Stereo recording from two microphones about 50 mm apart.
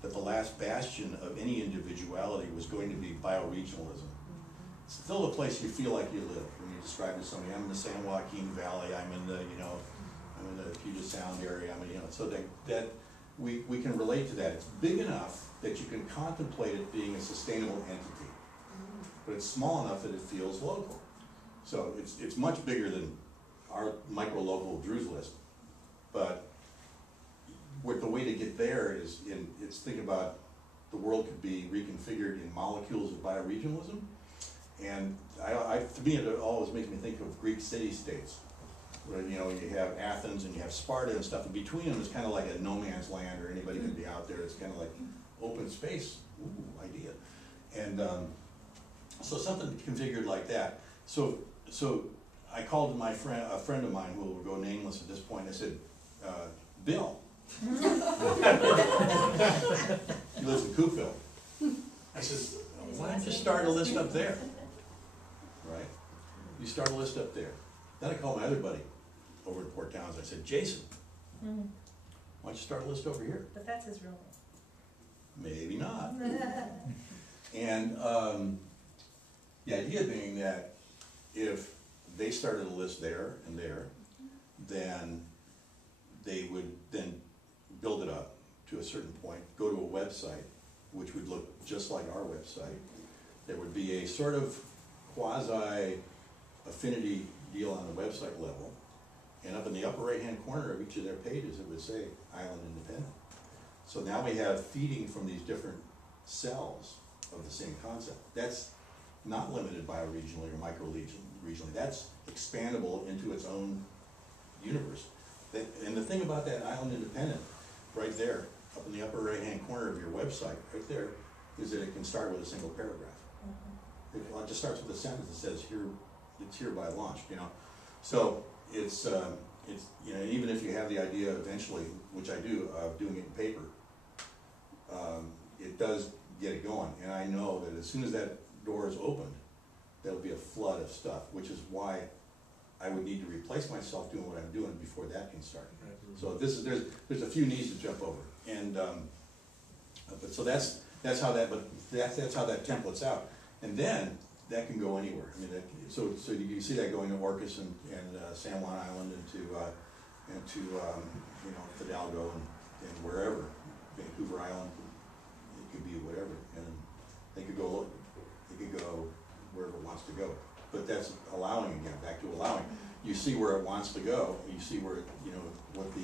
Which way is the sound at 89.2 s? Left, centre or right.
Centre.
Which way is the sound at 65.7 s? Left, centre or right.
Centre.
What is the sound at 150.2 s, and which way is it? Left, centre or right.
Speech, centre.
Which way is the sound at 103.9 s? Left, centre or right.
Centre.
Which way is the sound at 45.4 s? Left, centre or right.
Centre.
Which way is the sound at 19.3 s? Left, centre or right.
Centre.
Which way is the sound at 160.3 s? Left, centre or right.
Centre.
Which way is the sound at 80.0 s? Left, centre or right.
Centre.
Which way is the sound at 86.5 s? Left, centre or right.
Centre.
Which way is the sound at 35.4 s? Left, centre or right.
Centre.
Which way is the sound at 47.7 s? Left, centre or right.
Centre.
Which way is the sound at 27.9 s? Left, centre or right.
Centre.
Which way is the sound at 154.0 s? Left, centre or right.
Centre.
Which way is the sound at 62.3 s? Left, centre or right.
Centre.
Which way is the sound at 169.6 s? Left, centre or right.
Centre.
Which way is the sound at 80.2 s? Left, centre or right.
Centre.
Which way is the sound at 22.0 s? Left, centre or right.
Centre.